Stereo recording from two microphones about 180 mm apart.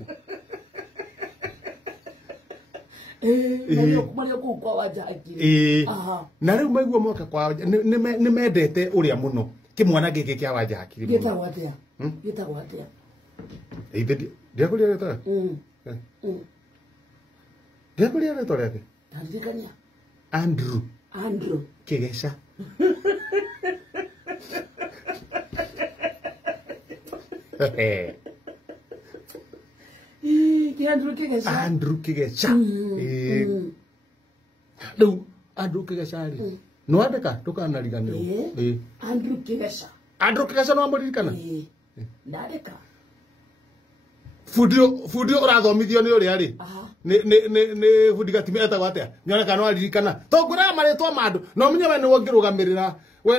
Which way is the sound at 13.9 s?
5° right (ahead or behind).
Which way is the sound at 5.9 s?
35° right (ahead or behind).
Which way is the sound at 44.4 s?
15° right (ahead or behind).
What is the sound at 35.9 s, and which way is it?
Speech, 15° right (ahead or behind).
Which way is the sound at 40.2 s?
5° right (ahead or behind).